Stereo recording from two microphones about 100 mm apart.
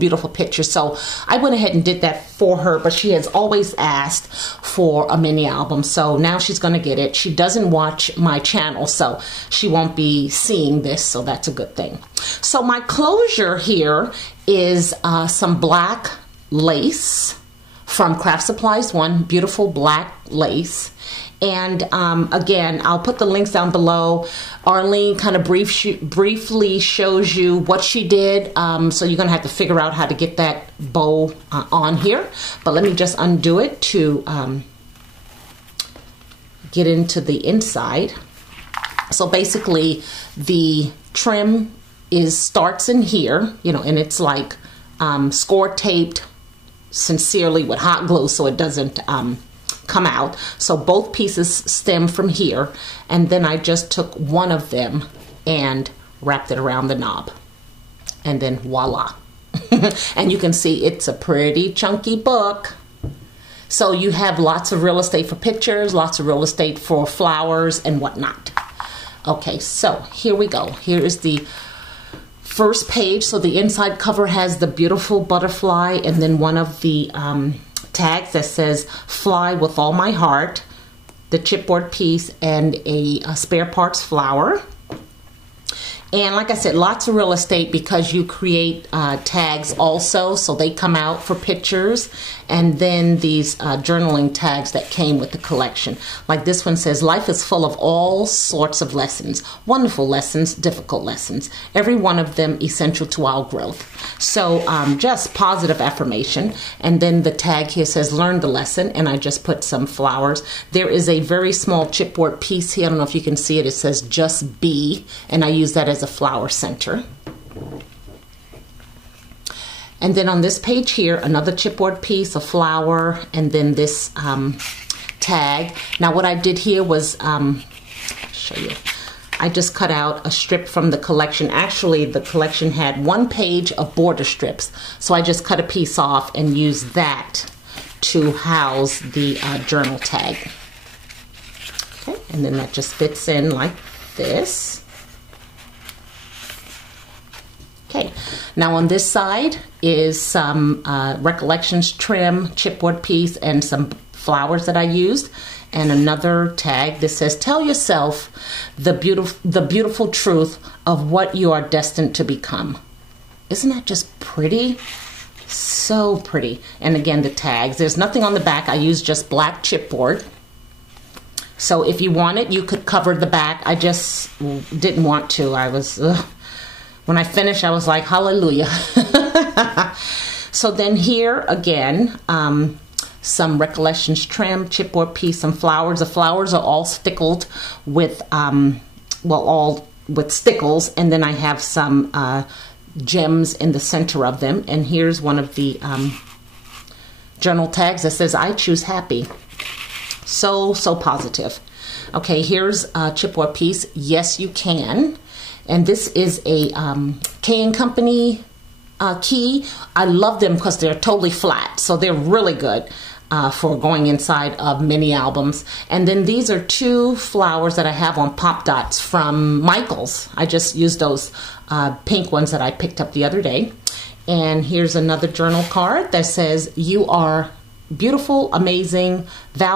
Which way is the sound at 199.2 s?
5° left (ahead or behind).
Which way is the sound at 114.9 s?
40° right (ahead or behind).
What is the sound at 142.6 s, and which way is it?
A woman's voice, 35° right (ahead or behind).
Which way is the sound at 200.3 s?
35° right (ahead or behind).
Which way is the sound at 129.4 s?
40° right (ahead or behind).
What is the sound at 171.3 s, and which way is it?
Speech, 35° right (ahead or behind).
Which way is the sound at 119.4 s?
40° right (ahead or behind).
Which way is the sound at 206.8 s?
40° right (ahead or behind).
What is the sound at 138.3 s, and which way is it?
A woman's voice, 40° right (ahead or behind).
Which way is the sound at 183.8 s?
35° right (ahead or behind).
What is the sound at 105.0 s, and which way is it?
Speech, 40° right (ahead or behind).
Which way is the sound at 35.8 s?
40° right (ahead or behind).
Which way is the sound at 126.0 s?
40° right (ahead or behind).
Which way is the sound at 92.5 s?
40° right (ahead or behind).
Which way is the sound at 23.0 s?
40° right (ahead or behind).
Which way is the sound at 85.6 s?
40° right (ahead or behind).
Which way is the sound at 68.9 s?
40° right (ahead or behind).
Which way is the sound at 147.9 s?
40° right (ahead or behind).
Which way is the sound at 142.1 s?
35° right (ahead or behind).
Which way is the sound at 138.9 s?
5° left (ahead or behind).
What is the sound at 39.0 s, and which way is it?
Speech, 40° right (ahead or behind).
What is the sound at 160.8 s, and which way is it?
Speech, 40° right (ahead or behind).